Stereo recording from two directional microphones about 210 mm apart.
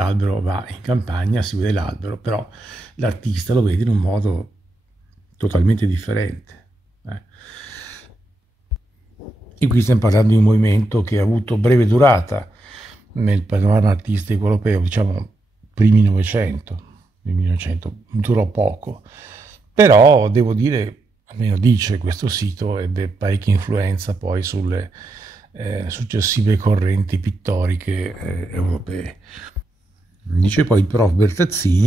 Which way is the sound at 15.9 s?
10° right (ahead or behind).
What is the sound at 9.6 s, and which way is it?
A man's voice, 10° left (ahead or behind).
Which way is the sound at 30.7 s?
15° right (ahead or behind).